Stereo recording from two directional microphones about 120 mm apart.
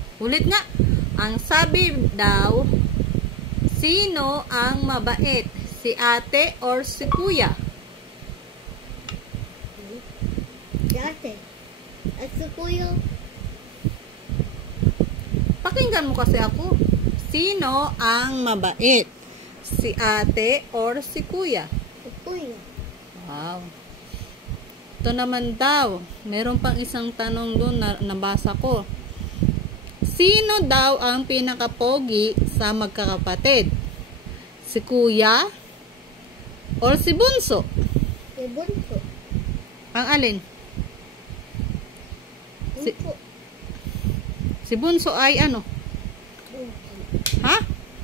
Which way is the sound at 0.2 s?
30° right (ahead or behind).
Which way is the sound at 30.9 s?
50° right (ahead or behind).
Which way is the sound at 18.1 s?
60° right (ahead or behind).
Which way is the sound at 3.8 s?
30° right (ahead or behind).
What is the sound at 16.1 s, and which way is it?
Speech, 30° right (ahead or behind).